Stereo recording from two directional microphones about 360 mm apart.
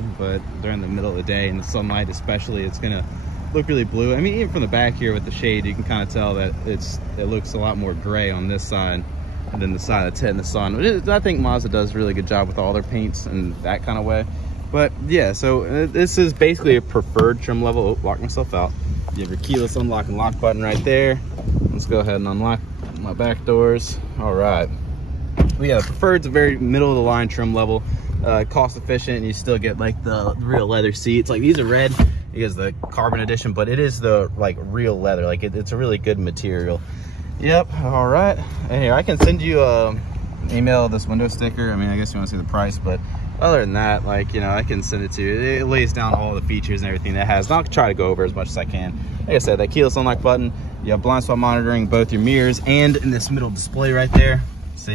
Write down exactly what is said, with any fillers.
but during the middle of the day in the sunlight especially, it's gonna look really blue. I mean, even from the back here with the shade, you can kind of tell that it's it looks a lot more gray on this side than the side that's hitting the sun. It, I think Mazda does a really good job with all their paints in that kind of way. But yeah, so this is basically a preferred trim level. Oh, lock myself out. You have your keyless unlock and lock button right there. Let's go ahead and unlock my back doors. All right. Well, yeah, preferred's a very middle of the line trim level, uh, cost efficient, and you still get like the real leather seats. Like these are red because the carbon edition, but it is the like real leather. Like it, it's a really good material. Yep. All right. And here I can send you a um, email this window sticker. I mean, I guess you want to see the price, but other than that, like, you know, I can send it to you. It lays down all the features and everything that it has. And I'll try to go over as much as I can. Like I said, that keyless unlock button, you have blind spot monitoring, both your mirrors and in this middle display right there.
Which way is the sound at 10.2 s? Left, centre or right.
Centre.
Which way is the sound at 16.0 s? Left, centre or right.
Centre.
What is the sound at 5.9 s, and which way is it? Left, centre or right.
Speech, right.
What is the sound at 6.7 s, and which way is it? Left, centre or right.
Speech, centre.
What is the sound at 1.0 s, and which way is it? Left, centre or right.
Speech, centre.